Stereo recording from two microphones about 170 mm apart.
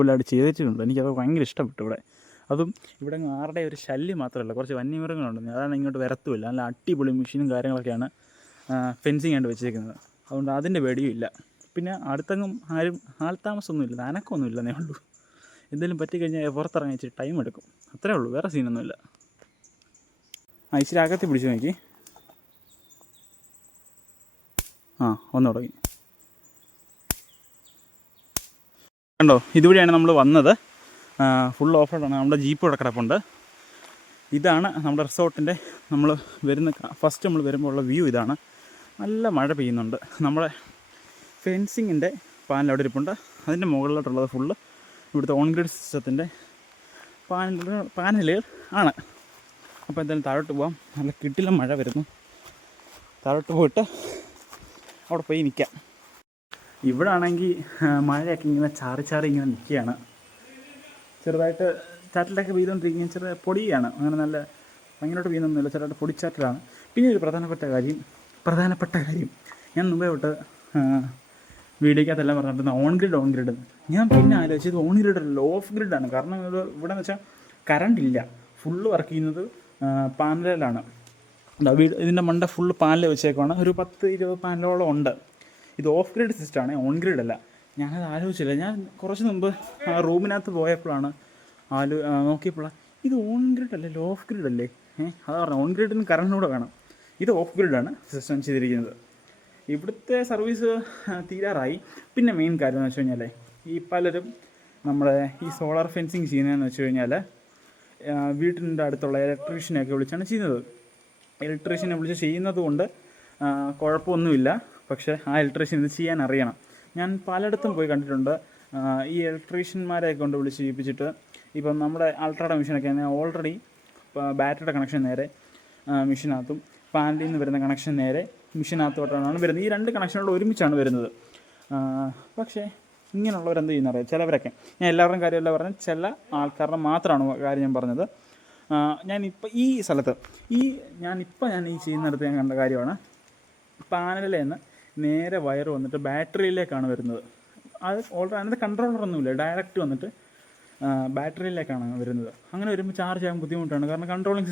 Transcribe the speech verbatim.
പുല്ലായിട്ട് ചെയ്തിട്ടുണ്ട്. എനിക്കത് ഭയങ്കര ഇഷ്ടപ്പെട്ടു. ഇവിടെ അതും ഇവിടെ ആരുടെ ഒരു ശല്യം മാത്രമല്ല, കുറച്ച് വന്യമൃഗങ്ങളുണ്ട്, അതാണ് ഇങ്ങോട്ട് വരത്തുമില്ല. നല്ല അടിപൊളി മെഷീനും കാര്യങ്ങളൊക്കെയാണ് ഫെൻസിങ് ആയിട്ട് വെച്ചേക്കുന്നത്. അതുകൊണ്ട് അതിൻ്റെ പേടിയും ഇല്ല. പിന്നെ അടുത്തെങ്ങും ആരും ആൾത്താമസമൊന്നുമില്ല, അനക്കമൊന്നുമില്ലെന്നേ ഉള്ളൂ. എന്തെങ്കിലും പറ്റിക്കഴിഞ്ഞാൽ പുറത്തിറങ്ങി വെച്ചിട്ട് ടൈം എടുക്കും, അത്രേ ഉള്ളൂ, വേറെ സീനൊന്നുമില്ല. ആ ഇച്ചിരി അകത്തി പിടിച്ച് നോക്കി. ആ ഒന്ന് തുടങ്ങി കണ്ടോ. ഇതുവഴിയാണ് നമ്മൾ വന്നത്. ഫുൾ ഓഫ് റോഡാണ്. നമ്മുടെ ജീപ്പ് ഇവിടെ കിടപ്പുണ്ട്. ഇതാണ് നമ്മുടെ റിസോർട്ടിൻ്റെ നമ്മൾ വരുന്ന ഫസ്റ്റ് നമ്മൾ വരുമ്പോൾ ഉള്ള വ്യൂ ഇതാണ്. നല്ല മഴ പെയ്യുന്നുണ്ട്. നമ്മുടെ ഫെൻസിങ്ങിൻ്റെ പാനൽ അവിടെ ഇരിപ്പുണ്ട്. അതിൻ്റെ മുകളിലോട്ടുള്ളത് ഫുള്ള് ഇവിടുത്തെ ഓൺ ഗ്രിഡ് സിസ്റ്റത്തിൻ്റെ പാനലുകൾ പാനലുകൾ ആണ്. അപ്പോൾ എന്തായാലും താഴോട്ട് പോകാം. നല്ല കിട്ടില്ല മഴ വരുന്നു. താഴോട്ട് പോയിട്ട് അവിടെ പോയി നിൽക്കാം. ഇവിടെ ആണെങ്കിൽ മഴയൊക്കെ ഇങ്ങനെ ചാറി ചാറി ഇങ്ങനെ നിൽക്കുകയാണ്. ചെറുതായിട്ട് ചാറ്റിലൊക്കെ പെയ്തുകൊണ്ടിരിക്കുകയും ചെറിയ പൊടിയാണ്. അങ്ങനെ നല്ല ഭയങ്കരമായിട്ട് പെയ്യുന്നൊന്നുമില്ല, ചെറുതായിട്ട് പൊടിച്ചാറ്റിലാണ്. പിന്നെ ഒരു പ്രധാനപ്പെട്ട കാര്യം പ്രധാനപ്പെട്ട കാര്യം ഞാൻ മുമ്പേ തൊട്ട് വീഡിയോക്കകത്തെല്ലാം പറഞ്ഞിട്ടുണ്ട് ഓൺ ഗ്രിഡ് ഓൺ ഗ്രിഡ്. ഞാൻ പിന്നെ ആലോചിച്ചത് ഓൺ ഗ്രിഡ് അല്ല, ഓഫ് ഗ്രിഡാണ്. കാരണം ഇത് ഇവിടെ എന്ന് വെച്ചാൽ കറണ്ട് ഇല്ല, ഫുള്ള് വർക്ക് ചെയ്യുന്നത് പാനലിലാണ്. വീട് ഇതിൻ്റെ മണ്ട ഫുള്ള് പാനൽ വെച്ചേക്കാണ്. ഒരു പത്ത് ഇരുപത് പാനലോളം ഉണ്ട്. ഇത് ഓഫ് ഗ്രിഡ് സിസ്റ്റമാണ്, ഓൺ ഗ്രിഡ് അല്ല. ഞാനത് ആലോചിച്ചില്ല. ഞാൻ കുറച്ച് മുമ്പ് ആ റൂമിനകത്ത് പോയപ്പോഴാണ് ആലോ നോക്കിയപ്പോഴാണ് ഇത് ഓൺ ഗ്രിഡ് അല്ലേ, ഓഫ് ഗ്രിഡ് അല്ലേ. ഏഹ് അതാ പറഞ്ഞത്, ഓൺ ഗ്രിഡിന് കറണ്ടിലൂടെ വേണം. ഇത് ഓഫ് ഗ്രിഡാണ് സിസ്റ്റം ചെയ്തിരിക്കുന്നത്. ഇവിടുത്തെ സർവീസ് തീരാറായി. പിന്നെ മെയിൻ കാര്യം എന്ന് വെച്ച് കഴിഞ്ഞാൽ ഈ പലരും നമ്മുടെ ഈ സോളാർ ഫെൻസിങ് ചെയ്യുന്നതെന്ന് വെച്ച് കഴിഞ്ഞാൽ വീട്ടിൻ്റെ അടുത്തുള്ള ഇലക്ട്രീഷ്യനെയൊക്കെ വിളിച്ചാണ് ചെയ്യുന്നത്. ഇലക്ട്രീഷ്യനെ വിളിച്ച് ചെയ്യുന്നത് കൊണ്ട് കുഴപ്പമൊന്നുമില്ല. പക്ഷേ ആ ഇലക്ട്രീഷ്യൻ ഇത് ചെയ്യാൻ അറിയണം. ഞാൻ പലയിടത്തും പോയി കണ്ടിട്ടുണ്ട്. ഈ ഇലക്ട്രീഷ്യന്മാരെ കൊണ്ട് വിളിച്ച് ചെയ്യിപ്പിച്ചിട്ട് ഇപ്പം നമ്മുടെ അൾട്രായുടെ മെഷീനൊക്കെ ആണെങ്കിൽ ഓൾറെഡി ബാറ്ററിയുടെ കണക്ഷൻ നേരെ മെഷീനകത്തും പാനലിൽ നിന്ന് വരുന്ന കണക്ഷൻ നേരെ മെഷീനകത്തോട്ടാണ് വരുന്നത്. ഈ രണ്ട് കണക്ഷനോട് ഒരുമിച്ചാണ് വരുന്നത്. പക്ഷേ ഇങ്ങനെയുള്ളവരെന്ത് ചെയ്യുന്നറിയാം, ചിലവരൊക്കെ, ഞാൻ എല്ലാവരുടെയും കാര്യമല്ല പറഞ്ഞത്, ചില ആൾക്കാരുടെ മാത്രമാണ് കാര്യം ഞാൻ പറഞ്ഞത്. ഞാനിപ്പോൾ ഈ സ്ഥലത്ത് ഈ ഞാനിപ്പോൾ ഞാൻ ഈ ചെയ്യുന്നിടത്ത് ഞാൻ കണ്ട കാര്യമാണ്. പാനലിൽ നിന്ന് നേരെ വയർ വന്നിട്ട് ബാറ്ററിയിലേക്കാണ് വരുന്നത്. അത് ഓൾറെഡി അതിൻ്റെ കൺട്രോളറൊന്നുമില്ല, ഡയറക്റ്റ് വന്നിട്ട് ബാറ്ററിയിലേക്കാണ് വരുന്നത്. അങ്ങനെ വരുമ്പോൾ ചാർജ് ചെയ്യാൻ ബുദ്ധിമുട്ടാണ്. കാരണം കൺട്രോളിങ്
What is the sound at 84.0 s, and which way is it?
Speech, 20° left (ahead or behind).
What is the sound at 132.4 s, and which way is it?
A man's voice, 15° right (ahead or behind).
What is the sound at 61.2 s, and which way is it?
Speech, 15° left (ahead or behind).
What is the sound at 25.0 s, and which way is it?
Speech, 15° left (ahead or behind).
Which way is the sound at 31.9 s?
5° right (ahead or behind).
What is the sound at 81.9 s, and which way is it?
Speech, 10° left (ahead or behind).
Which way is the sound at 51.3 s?
35° right (ahead or behind).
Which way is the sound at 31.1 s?
15° left (ahead or behind).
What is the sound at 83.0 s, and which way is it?
A man's voice, 20° right (ahead or behind).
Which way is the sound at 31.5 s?
30° left (ahead or behind).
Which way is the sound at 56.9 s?
10° left (ahead or behind).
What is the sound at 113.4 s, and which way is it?
Speech, 5° left (ahead or behind).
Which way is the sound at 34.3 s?
15° left (ahead or behind).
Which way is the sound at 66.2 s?
15° left (ahead or behind).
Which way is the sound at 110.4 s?
10° left (ahead or behind).